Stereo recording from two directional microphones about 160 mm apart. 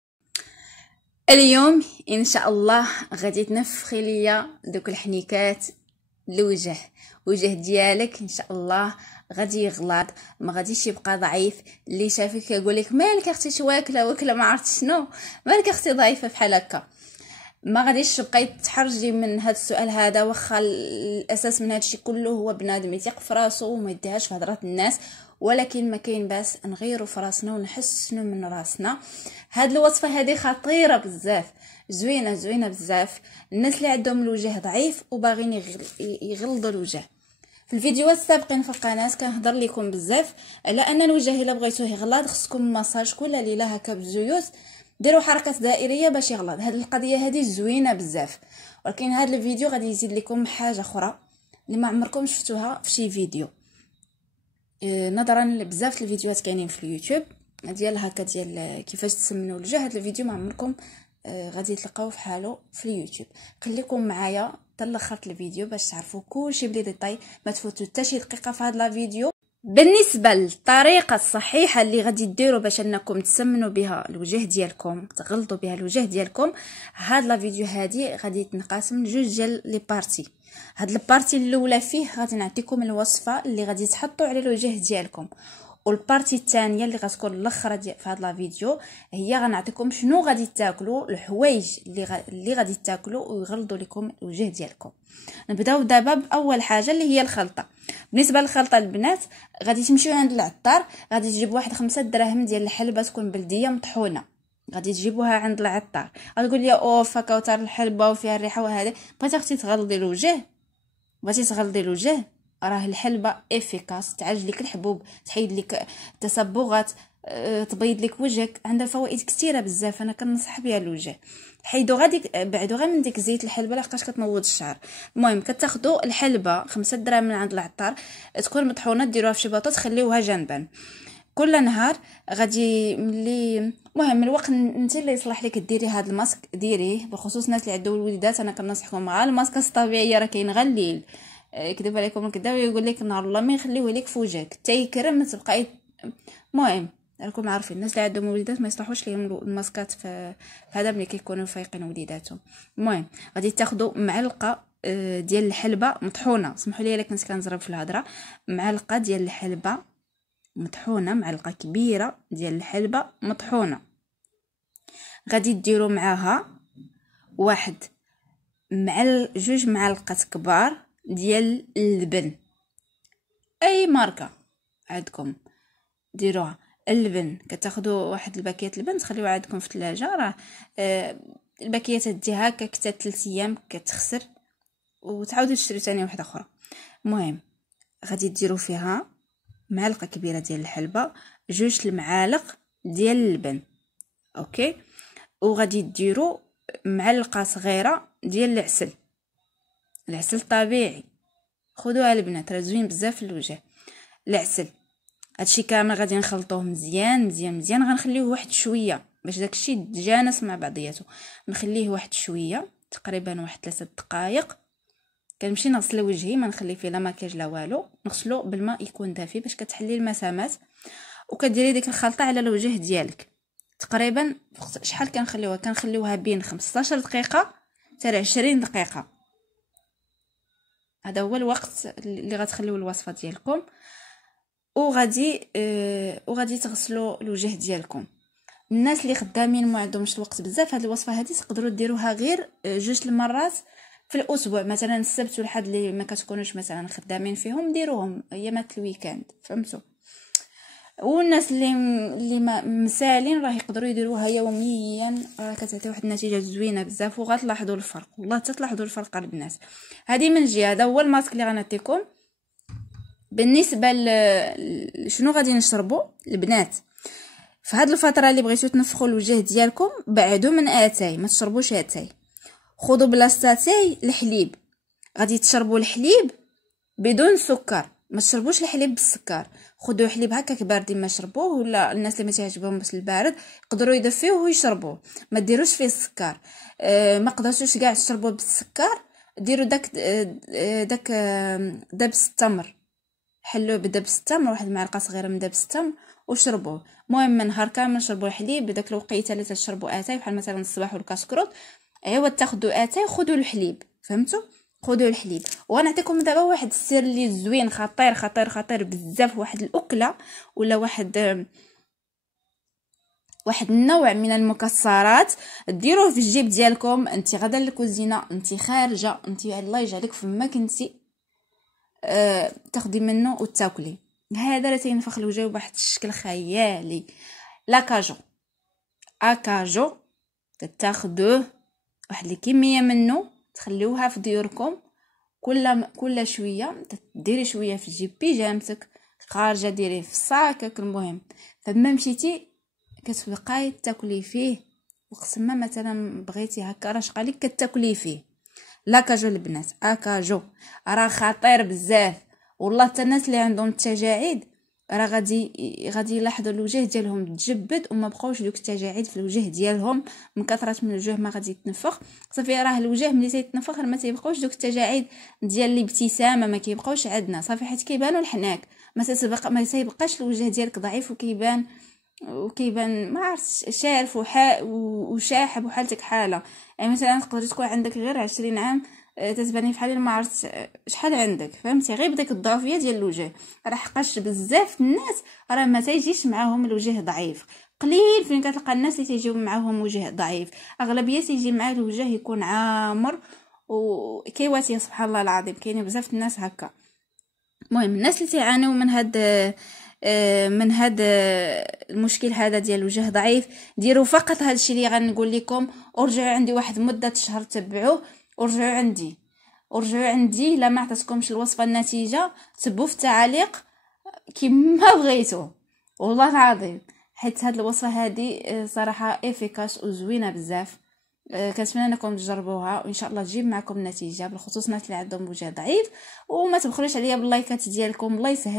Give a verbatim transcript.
اليوم ان شاء الله غادي تنفخي ليا دوك الحنيكات لوجه وجه ديالك ان شاء الله غادي يغلط، ما غاديش يبقى ضعيف. اللي شافك كيقول لك مالك اختي شواكله واكله ما عرفت شنو، مالك اختي ضعيفه بحال هكا، ما غاديش تبقاي تحرجي من هذا السؤال هذا. واخا الاساس من هذا الشيء كله هو بنادم يثق في راسو وما يديهاش في هضرات الناس، ولكن ما كاين باس نغيروا في راسنا ونحسنوا من راسنا. هاد الوصفه هذه خطيره بزاف، زوينه زوينه بزاف الناس اللي عندهم الوجه ضعيف وباغيين يغلظوا الوجه. في الفيديوهات السابقين في القناه كنهضر لكم بزاف على ان الوجه الا بغيتوه يغلظ خصكم مساج كل ليله هكا بالزيوت، ديروا حركات دائريه باش يغلظ. هاد القضيه هذه زوينه بزاف، ولكن هذا الفيديو غادي يزيد لكم حاجه اخرى اللي ما عمركم شفتوها في شي فيديو. نظرا لبزاف الفيديوهات كاينين في اليوتيوب ديال هكا ديال كيفاش تسمنوا الوجه، هذا الفيديو ما عمركم غادي تلقاوه في حاله في اليوتيوب. خليكم معايا حتى لاخر الفيديو باش تعرفوا كلشي بلي ديطاي، ما تفوتوا حتى شي دقيقه في هذا الفيديو. بالنسبه للطريقه الصحيحه اللي غادي ديروا باش انكم تسمنوا بها الوجه ديالكم، تغلطوا بها الوجه ديالكم، هاد لا فيديو هادي غادي تنقسم لجوج ديال لي بارتي. هاد البارتي الاولى فيه غادي نعطيكم الوصفه اللي غادي تحطوا على الوجه ديالكم، والبارتي الثانيه اللي غتكون الاخرى ديال في هاد لا فيديو هي غنعطيكم شنو غادي تاكلوا، الحوايج اللي غ... اللي غادي تاكلوا ويغلظوا لكم الوجه ديالكم. نبداو دابا باول حاجه اللي هي الخلطه. بالنسبه للخلطه البنات غادي تمشيو عند العطار، غادي تجيب واحد خمسة دراهم ديال الحلبه تكون بلديه مطحونه، غادي تجيبوها عند العطار. غتقول لي اوف هكا وتر الحلبه وفيها الريحه وهذه، بغيتي اختي تغلظي الوجه، بغيتي تغلظي الوجه راه الحلبه افيكاس، تعالج لك الحبوب، تحيد لك التصبغات، أه، تبيض لك وجهك، عندها فوائد كثيره بزاف. انا كنصح بها الوجه. حيدوا غادي بعدوا غير من ديك زيت الحلبه لحقاش كتنوض الشعر. المهم كتاخذوا الحلبه خمسة دراهم من عند العطار تكون مطحونه، ديروها في شي باطو تخليوها جنبا كل نهار. غادي ملي المهم الوقت انت اللي يصلح لك ديري هذا الماسك ديريه، بخصوص الناس اللي عندهم الوليدات. انا كنصحكم غير الماسكات الطبيعيه، راه كاين غير الليل كذب عليكم الكذاب يقول لك نهار الله ما يخليوه لك في وجهك حتى يكرم ما تبقاي. المهم راكم عارفين الناس اللي عندهم وليدات ما يصلحوش ليهم الماسكات في هذا ملي كيكونوا فايقين وليداتهم. المهم غادي تاخذوا معلقه ديال الحلبه مطحونه، سمحوا لي الا كنت كنزرب في الهضره، معلقه ديال الحلبه مطحونه، معلقه كبيره ديال الحلبه مطحونه. غادي ديروا معاها واحد مع جوج معالق كبار ديال اللبن، اي ماركه عندكم ديروها. اللبن كتاخذوا واحد الباكيات اللبن تخليوها عندكم في الثلاجه، راه آه الباكيات تديها هكا حتى ثلاث ايام كتخسر وتعاودوا تشريو ثاني واحده اخرى. المهم غادي ديروا فيها معلقه كبيره ديال الحلبه، جوج المعالق ديال اللبن، اوكي، وغادي ديروا معلقه صغيره ديال العسل، العسل الطبيعي خذوها البنات راه زوين بزاف في الوجه العسل. هادشي كامل غادي نخلطوه مزيان مزيان مزيان، غنخليوه واحد شويه باش داكشي يتجانس مع بعضياته، نخليه واحد شويه تقريبا واحد ثلاثة دقائق. كنمشي نغسل وجهي ما نخلي فيه لا ماكياج لا والو، نغسلو بالماء يكون دافي باش كتحلي المسامات، وكديري ديك الخلطه على الوجه ديالك تقريبا شحال كنخليوها، كنخليوها بين خمسطاش دقيقه حتى عشرين دقيقه. هذا هو الوقت اللي غتخليو الوصفه ديالكم، وغادي آه وغادي تغسلوا الوجه ديالكم. الناس اللي خدامين ما عندهمش الوقت بزاف، هذه الوصفه هذه تقدروا ديروها غير جوج المرات في الاسبوع، مثلا السبت والحد اللي ما كتكونوش مثلا خدامين فيهم ديروهم ايامات الويكاند، فهمتوا؟ والناس اللي اللي ما مسالين راه يقدروا يديروها يوميا، راه كتعطي واحد النتيجه زوينه بزاف وغتلاحظوا الفرق، والله تلاحظوا الفرق البنات. هذه من جهه، هذا هو الماسك اللي غنعطيكم. بالنسبه ل شنو غادي نشربوا البنات في هذه الفتره اللي بغيتو تنفخوا الوجه ديالكم، بعدوا من اتاي، ما تشربوش اتاي، خذوا بلاصه اتاي الحليب. غادي تشربوا الحليب بدون سكر، ما تشربوش الحليب بالسكر، خذوا حليب هكاك بارد ما شربوه، ولا الناس اللي ما تعجبهم بس البارد يقدروا يدفيوه ويشربوه، ما ديروش فيه السكر. أه ما قدرتوش كاع تشربوه بالسكر، ديروا داك داك دبس التمر، حلوه بدبس التمر، واحد المعلقه صغيره من دبس التمر وشربوه. المهم نهار كامل شربوا حليب، بداك الوقيته اللي تشربوا اتاي بحال مثلا الصباح والكاسكروط، عوض تاخذوا اتاي خذوا الحليب، فهمتوا؟ خذوا الحليب. ونعطيكم دابا واحد السر اللي زوين خطير خطير خطير بزاف، واحد الاكله ولا واحد واحد النوع من المكسرات ديروه في الجيب ديالكم. انت غدا للكوزينه، انت خارجه، انت الله يجعلك فما كنتي أه تاخدي منه وتاكلي. هذا راه تينفخ الوجه بواحد الشكل خيالي. لاكاجو اكاجو تاخذوه واحد الكميه منه، تخليوها في ديوركم، كل كل شويه ديري شويه في جيب بيجامتك، خارجه ديريه في صاكك. المهم فما مشيتي كتبقاي تاكلي فيه، وقت ما مثلا بغيتي هكا راشقه ليك كتاكلي فيه. لاكاجو البنات، اكاجو راه خطير بزاف، والله حتى الناس اللي عندهم التجاعيد راه غادي غادي يلاحظوا الوجه ديالهم تجبد وما بقاوش دوك التجاعيد في الوجه ديالهم من كثره من الوجه ما غادي يتنفخ. صافي راه الوجه ملي تيتنفخ ما تيبقاوش دوك التجاعيد ديال الابتسامه، ما كيبقاوش عندنا صافي، حيت كيبانوا الحناك، ما تتبقى ما تيبقاش الوجه ديالك ضعيف وكيبان وكيبان ما عرفتش شارف وحا وشاحب وحالتك حاله. يعني مثلا تقدر تكون عندك غير عشرين عام تتباني بحال ما عرفت شحال عندك، فهمتي؟ غير بداك الضعفيه ديال الوجه، راه حقاش بزاف الناس راه ما تيجيش معاهم الوجه ضعيف، قليل فين كتلقى الناس اللي تيجيو معاهم وجه ضعيف، اغلبيه تيجي معاه الوجه يكون عامر وكيواتي سبحان الله العظيم، كاينين بزاف الناس هكا. المهم الناس اللي تيعانيو من هاد من هاد المشكل هذا ديال الوجه ضعيف، ديروا فقط هذا الشيء اللي غنقول لكم، ورجعوا عندي واحد مده شهر تبعوه، ورجعوا عندي ورجعوا عندي الا ما عطاتكمش الوصفه النتيجه تبوا في التعاليق كما بغيتو، والله العظيم، حيت هاد الوصفه هذه صراحه افيكاس وزوينه بزاف. كنتمنى انكم تجربوها وان شاء الله تجيب معكم نتيجه، بالخصوص الناس اللي عندهم وجه ضعيف. وما تبخلوش عليا باللايكات ديالكم، الله يسهل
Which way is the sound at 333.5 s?
10° left (ahead or behind).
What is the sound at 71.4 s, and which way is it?
A woman's voice, 15° left (ahead or behind).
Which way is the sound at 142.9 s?
15° left (ahead or behind).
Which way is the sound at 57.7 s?
20° left (ahead or behind).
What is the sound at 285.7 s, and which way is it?
Speech, 25° left (ahead or behind).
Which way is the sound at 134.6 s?
25° left (ahead or behind).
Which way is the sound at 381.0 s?
15° left (ahead or behind).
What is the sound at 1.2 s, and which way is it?
A woman's voice, 15° left (ahead or behind).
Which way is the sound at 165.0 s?
10° left (ahead or behind).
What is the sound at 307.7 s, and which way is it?
Speech, 10° left (ahead or behind).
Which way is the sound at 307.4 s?
Centre (ahead or behind).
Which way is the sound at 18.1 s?
25° left (ahead or behind).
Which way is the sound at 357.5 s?
10° left (ahead or behind).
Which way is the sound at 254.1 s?
25° left (ahead or behind).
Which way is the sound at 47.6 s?
20° left (ahead or behind).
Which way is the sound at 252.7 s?
10° left (ahead or behind).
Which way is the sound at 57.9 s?
40° left (ahead or behind).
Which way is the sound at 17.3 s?
20° left (ahead or behind).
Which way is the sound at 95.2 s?
15° left (ahead or behind).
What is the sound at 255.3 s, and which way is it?
Speech, 20° left (ahead or behind).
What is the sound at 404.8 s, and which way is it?
Speech, 5° left (ahead or behind).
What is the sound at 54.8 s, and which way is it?
Speech, 30° left (ahead or behind).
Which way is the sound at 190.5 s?
15° left (ahead or behind).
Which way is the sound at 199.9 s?
10° left (ahead or behind).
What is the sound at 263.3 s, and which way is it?
A woman's voice, 5° left (ahead or behind).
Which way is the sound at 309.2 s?
10° left (ahead or behind).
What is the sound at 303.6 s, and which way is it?
Speech, 20° left (ahead or behind).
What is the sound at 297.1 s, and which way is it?
Speech, 10° left (ahead or behind).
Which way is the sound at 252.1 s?
25° left (ahead or behind).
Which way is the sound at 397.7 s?
10° left (ahead or behind).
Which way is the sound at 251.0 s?
5° left (ahead or behind).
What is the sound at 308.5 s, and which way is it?
A woman's voice, 5° right (ahead or behind).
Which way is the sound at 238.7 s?
15° left (ahead or behind).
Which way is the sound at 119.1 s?
15° left (ahead or behind).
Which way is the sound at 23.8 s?
30° left (ahead or behind).